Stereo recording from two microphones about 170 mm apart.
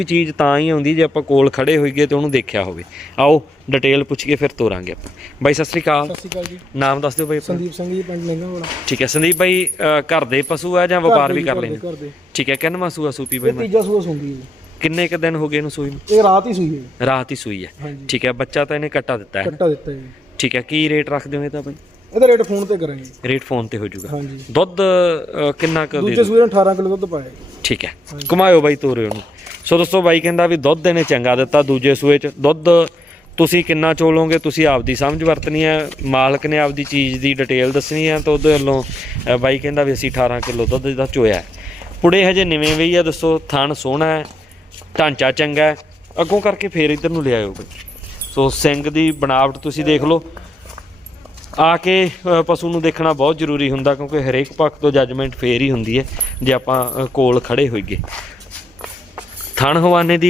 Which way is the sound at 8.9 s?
5° left (ahead or behind).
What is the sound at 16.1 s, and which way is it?
Speech, 35° right (ahead or behind).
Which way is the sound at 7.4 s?
35° right (ahead or behind).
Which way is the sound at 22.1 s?
35° right (ahead or behind).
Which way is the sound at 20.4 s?
Centre (ahead or behind).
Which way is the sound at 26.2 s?
20° right (ahead or behind).